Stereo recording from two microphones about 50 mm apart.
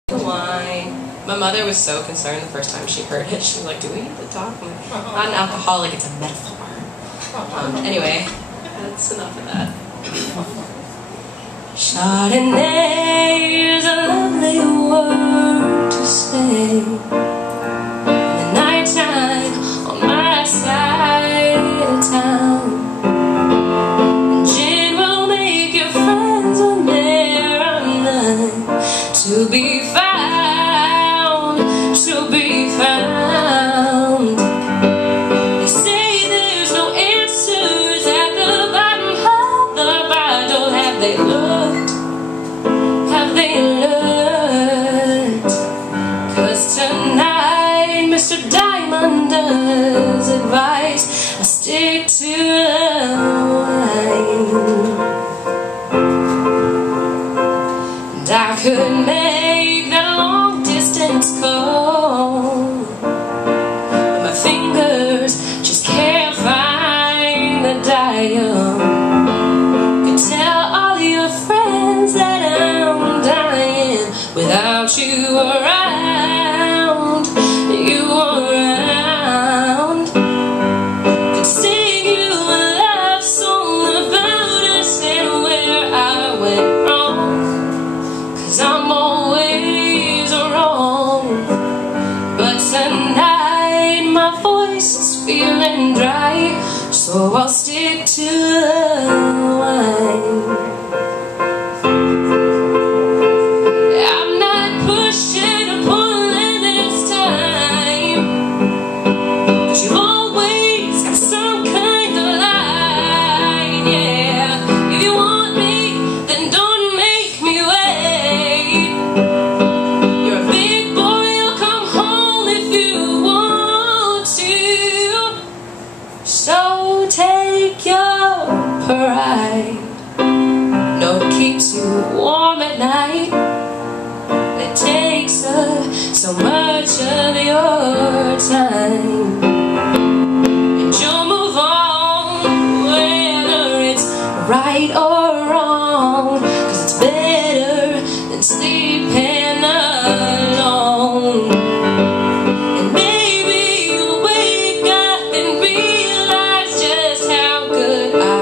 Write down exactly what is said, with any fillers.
Wine. My mother was so concerned the first time she heard it. She was like, do we need to talk? I'm like, not an alcoholic, it's a metaphor. Um, anyway, that's enough of that. Chardonnay is a lovely word to say. In the nighttime on my side of town. And gin will make your friends when they're online. To be found, to be found. They say there's no answers at the bottom of the bottle. Have they looked? Have they looked? 'Cause tonight Mister Diamonder's advice, I stick to the wine. And I could make that long distance call, but my fingers just can't find the dial. You could tell all your friends that I'm dying without you around, you around. Could sing you a love song about us and where I went wrong, 'cause I'm always wrong. But tonight my voice is feeling dry, so I'll stick to the wine. I'm not pushing or pulling this time, 'cause you've always got some kind of line, yeah. If you want me, then don't make me wait. You're a big boy, you'll come home if you want to. So take your pride. No, it keeps you warm at night. It takes up so much of your time. And you'll move on, whether it's right or wrong, 'cause it's better than sleeping alone. And maybe you'll wake up and realize just how good I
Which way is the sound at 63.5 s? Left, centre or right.
Right.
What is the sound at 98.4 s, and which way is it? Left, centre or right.
Music, right.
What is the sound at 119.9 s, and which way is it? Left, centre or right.
Music, right.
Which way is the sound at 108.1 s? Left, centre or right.
Centre.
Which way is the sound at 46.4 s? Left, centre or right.
Right.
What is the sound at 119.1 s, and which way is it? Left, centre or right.
Music, centre.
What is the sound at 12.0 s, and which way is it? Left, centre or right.
Female singing, right.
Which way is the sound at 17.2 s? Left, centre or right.
Centre.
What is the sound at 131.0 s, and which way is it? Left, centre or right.
Music, right.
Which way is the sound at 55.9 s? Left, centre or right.
Centre.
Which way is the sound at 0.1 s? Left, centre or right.
Right.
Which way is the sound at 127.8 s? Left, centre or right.
Right.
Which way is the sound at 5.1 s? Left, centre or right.
Right.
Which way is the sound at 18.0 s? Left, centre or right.
Right.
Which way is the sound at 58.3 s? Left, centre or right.
Right.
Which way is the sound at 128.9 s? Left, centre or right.
Right.